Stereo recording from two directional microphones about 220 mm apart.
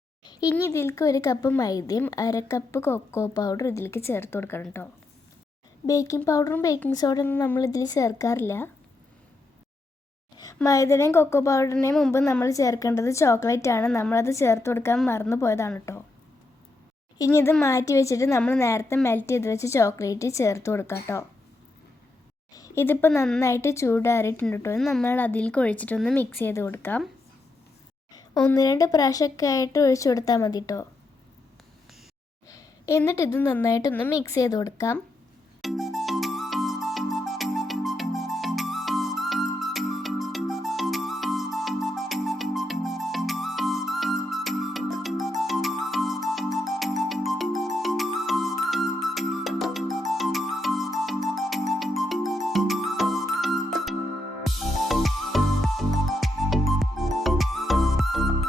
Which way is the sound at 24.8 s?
Centre (ahead or behind).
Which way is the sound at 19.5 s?
15° left (ahead or behind).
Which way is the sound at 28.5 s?
15° left (ahead or behind).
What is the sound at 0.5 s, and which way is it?
A woman's voice, 10° left (ahead or behind).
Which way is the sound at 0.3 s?
15° left (ahead or behind).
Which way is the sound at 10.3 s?
15° left (ahead or behind).